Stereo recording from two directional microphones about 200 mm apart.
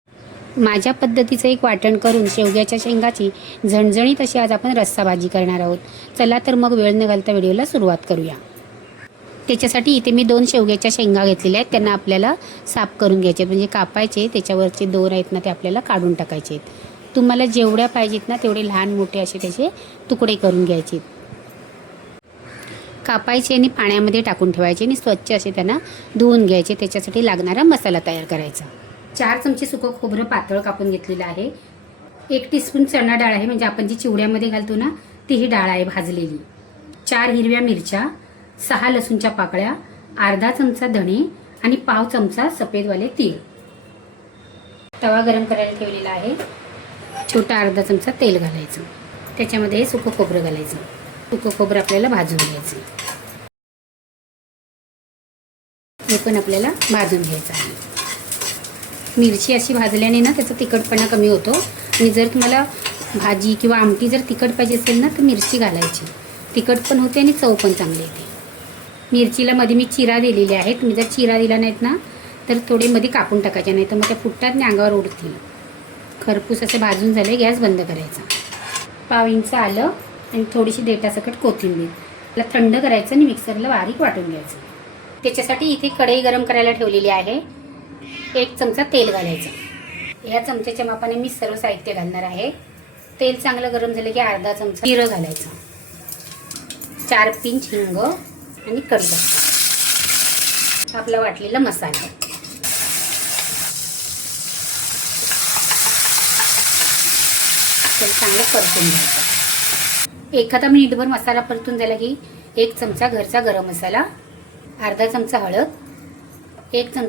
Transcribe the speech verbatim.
माझ्या पद्धतीचं एक वाटण करून शेवग्याच्या शेंगाची झणझणीत अशी आज आपण रस्सा भाजी करणार आहोत। चला तर मग वेळ न घालता व्हिडिओला सुरुवात करूया। त्याच्यासाठी इथे मी दोन शेवग्याच्या शेंगा घेतलेल्या आहेत, त्यांना आपल्याला साफ करून घ्यायचे, म्हणजे कापायचे, त्याच्यावरचे दोर आहेत ना ते आपल्याला काढून टाकायचे आहेत। तुम्हाला जेवढ्या पाहिजेत ना तेवढे लहान मोठे असे त्याचे तुकडे करून घ्यायचे, कापायचे आणि पाण्यामध्ये टाकून ठेवायचे आणि स्वच्छ असे त्यांना धुवून घ्यायचे। त्याच्यासाठी लागणारा मसाला तयार करायचा। चार चमचे सुकं खोबरं पातळ कापून घेतलेलं आहे। एक टीस्पून चणा डाळ आहे, म्हणजे आपण जी चिवड्यामध्ये घालतो ना ती ही डाळ आहे भाजलेली। चार हिरव्या मिरच्या, सहा लसूणच्या पाकळ्या, अर्धा चमचा धणे आणि पाव चमचा सफेदवाले तीळ। तवा गरम करायला ठेवलेला आहे। छोटा अर्धा चमचा तेल घालायचं, त्याच्यामध्ये सुकं खोबरं घालायचं। सुकं खोबरं आपल्याला भाजून घ्यायचं, हे पण आपल्याला भाजून घ्यायचं आहे। मिरची अशी भाजल्याने ना त्याचा तिखटपणा कमी होतो, आणि जर तुम्हाला भाजी किंवा आमटी जर तिखट पाहिजे असेल ना तर मिरची घालायची, तिखट पण होते आणि चव पण चांगली येते। मिरचीला मध्ये मी चिरा दिलेले आहे, तुम्ही जर चिरा दिला नाहीत ना तर थोडे मध्ये कापून टाकायचे, नाही तर मग त्या फुटतात आणि अंगावर उडतील। खरपूस असे भाजून झाले, गॅस बंद करायचा। पाव इंच आलं आणि थोडीशी देठासकट कोथिंबीर, त्याला थंड करायचं आणि मिक्सरला बारीक वाटून घ्यायचं। त्याच्यासाठी इथे कढई गरम करायला ठेवलेली आहे। एक चमचा तेल घालायचं, या चमच्याच्या मापाने मी सर्व साहित्य घालणार आहे। तेल चांगलं गरम झालं की अर्धा चमचा जिरं घालायचं, चार पिंच हिंग आणि कढीपत्ता, आपला वाटलेला मसाला। चांगलं परतून घ्यायचं। एखादा मिनिटभर मसाला परतून झाला की एक चमचा घरचा गरम मसाला, अर्धा चमचा हळद, एक चमचा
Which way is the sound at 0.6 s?
40° right (ahead or behind).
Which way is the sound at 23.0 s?
45° right (ahead or behind).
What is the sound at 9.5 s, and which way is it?
Speech, 40° right (ahead or behind).